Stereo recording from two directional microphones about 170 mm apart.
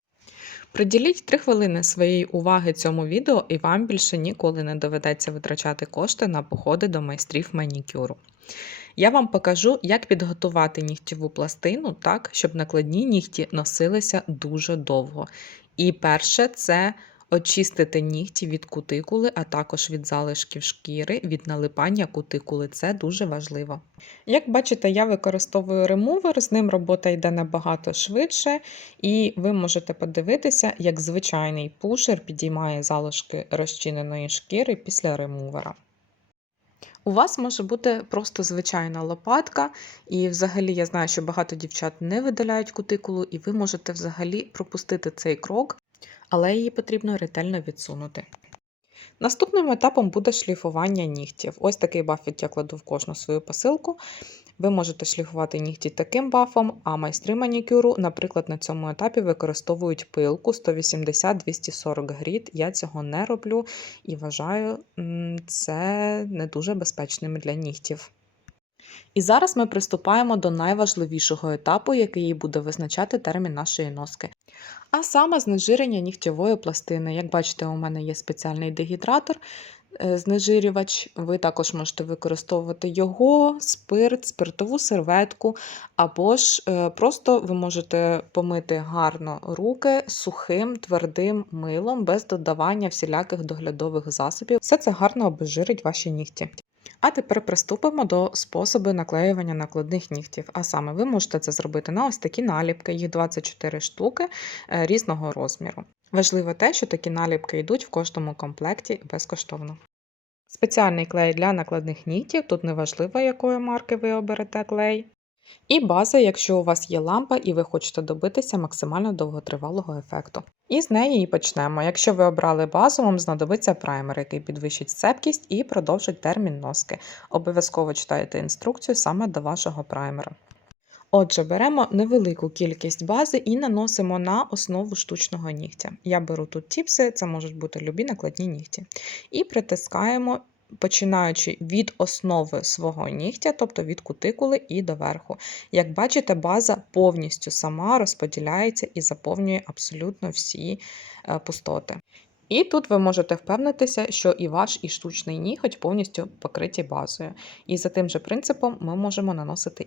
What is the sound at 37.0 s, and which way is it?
Speech, 35° left (ahead or behind).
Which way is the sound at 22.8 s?
50° left (ahead or behind).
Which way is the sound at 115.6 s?
35° left (ahead or behind).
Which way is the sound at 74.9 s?
55° left (ahead or behind).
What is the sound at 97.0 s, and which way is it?
Speech, 35° left (ahead or behind).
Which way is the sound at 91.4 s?
30° left (ahead or behind).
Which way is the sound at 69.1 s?
35° left (ahead or behind).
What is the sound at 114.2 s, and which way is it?
Speech, 15° left (ahead or behind).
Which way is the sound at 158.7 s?
20° left (ahead or behind).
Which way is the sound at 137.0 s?
35° left (ahead or behind).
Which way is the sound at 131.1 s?
35° left (ahead or behind).